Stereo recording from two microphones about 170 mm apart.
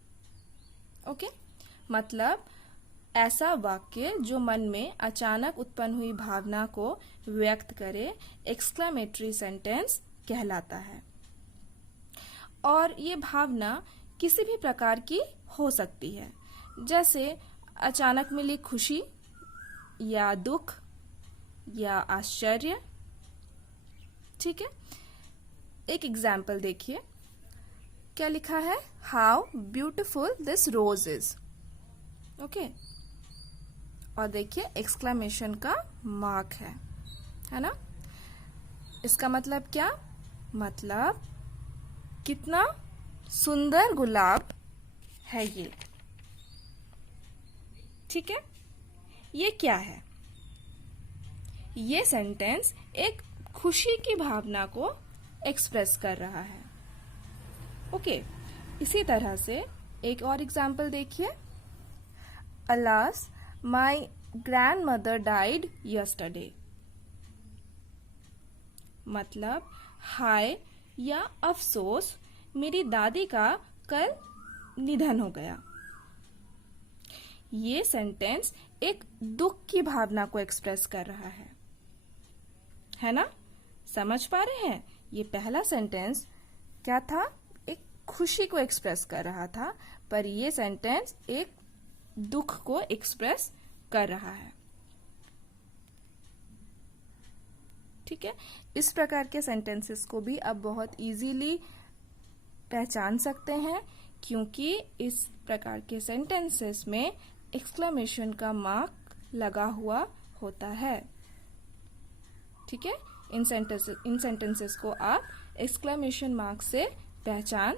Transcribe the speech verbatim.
Okay, मतलब ऐसा वाक्य जो मन में अचानक उत्पन्न हुई भावना को व्यक्त करे एक्सक्लेमेटरी सेंटेंस कहलाता है। और ये भावना किसी भी प्रकार की हो सकती है, जैसे अचानक मिली खुशी या दुख या आश्चर्य। ठीक है, एक एग्जाम्पल देखिए, क्या लिखा है, how beautiful this rose is. Okay, और देखिए एक्सक्लेमेशन का मार्क है है ना। इसका मतलब क्या, मतलब कितना सुंदर गुलाब है ये। ठीक है, ये क्या है, ये सेंटेंस एक खुशी की भावना को एक्सप्रेस कर रहा है। ओके, इसी तरह से एक और एग्जाम्पल देखिए, अलास माई ग्रैंडमदर डाइड यस्टरडे। मतलब हाय या अफसोस, मेरी दादी का कल निधन हो गया। ये सेंटेंस एक दुख की भावना को एक्सप्रेस कर रहा है है ना। समझ पा रहे हैं, ये पहला सेंटेंस क्या था, एक खुशी को एक्सप्रेस कर रहा था, पर ये सेंटेंस एक दुख को एक्सप्रेस कर रहा है। ठीक है, इस प्रकार के सेंटेंसेस को भी आप बहुत इजीली पहचान सकते हैं, क्योंकि इस प्रकार के सेंटेंसेस में एक्सक्लेमेशन का मार्क लगा हुआ होता है। ठीक है, इन सेंटेंसेस इन सेंटेंसेस को आप एक्सक्लेमेशन मार्क से पहचान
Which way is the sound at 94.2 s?
30° right (ahead or behind).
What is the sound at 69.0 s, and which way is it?
A woman's voice, 35° right (ahead or behind).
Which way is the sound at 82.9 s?
35° right (ahead or behind).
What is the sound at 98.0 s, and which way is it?
A woman's voice, 35° right (ahead or behind).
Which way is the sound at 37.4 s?
25° right (ahead or behind).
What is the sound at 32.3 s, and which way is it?
A woman's voice, 25° right (ahead or behind).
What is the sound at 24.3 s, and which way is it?
A woman's voice, 30° right (ahead or behind).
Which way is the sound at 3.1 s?
30° right (ahead or behind).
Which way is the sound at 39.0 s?
20° right (ahead or behind).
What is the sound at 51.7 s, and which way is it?
A woman's voice, 35° right (ahead or behind).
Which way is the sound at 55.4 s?
25° right (ahead or behind).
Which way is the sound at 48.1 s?
35° right (ahead or behind).